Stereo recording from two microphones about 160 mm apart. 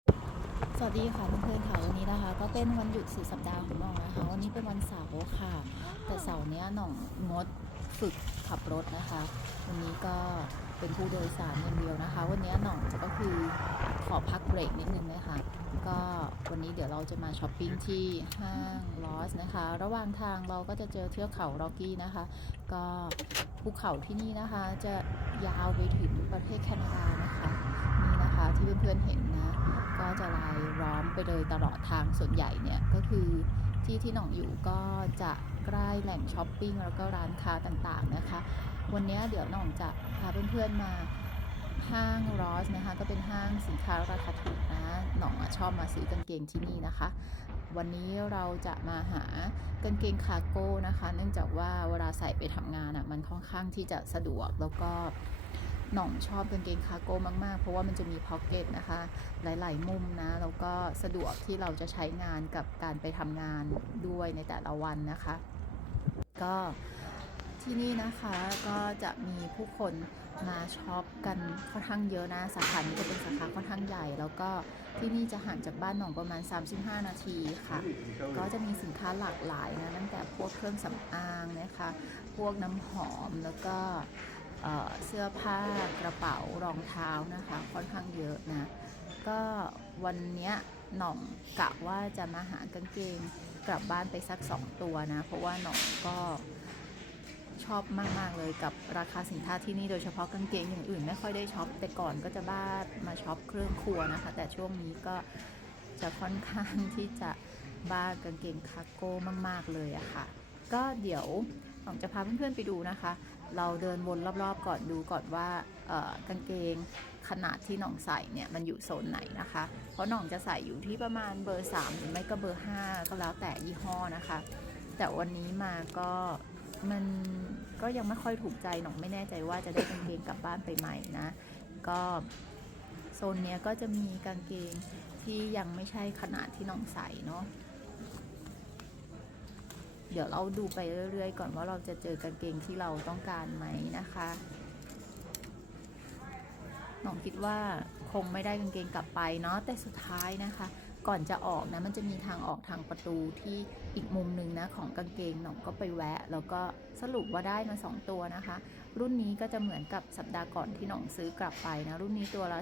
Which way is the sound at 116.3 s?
15° left (ahead or behind).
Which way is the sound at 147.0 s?
10° left (ahead or behind).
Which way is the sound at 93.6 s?
15° left (ahead or behind).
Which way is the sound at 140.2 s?
15° left (ahead or behind).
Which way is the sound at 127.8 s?
10° left (ahead or behind).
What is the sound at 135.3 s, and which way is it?
A woman's voice, 15° left (ahead or behind).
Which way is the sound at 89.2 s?
15° left (ahead or behind).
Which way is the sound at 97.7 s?
15° left (ahead or behind).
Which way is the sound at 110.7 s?
15° left (ahead or behind).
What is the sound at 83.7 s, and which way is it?
A woman's voice, 20° left (ahead or behind).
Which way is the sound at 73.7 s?
20° left (ahead or behind).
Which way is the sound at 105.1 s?
15° left (ahead or behind).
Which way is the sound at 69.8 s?
15° left (ahead or behind).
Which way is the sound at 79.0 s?
20° left (ahead or behind).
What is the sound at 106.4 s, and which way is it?
A woman's voice, 15° left (ahead or behind).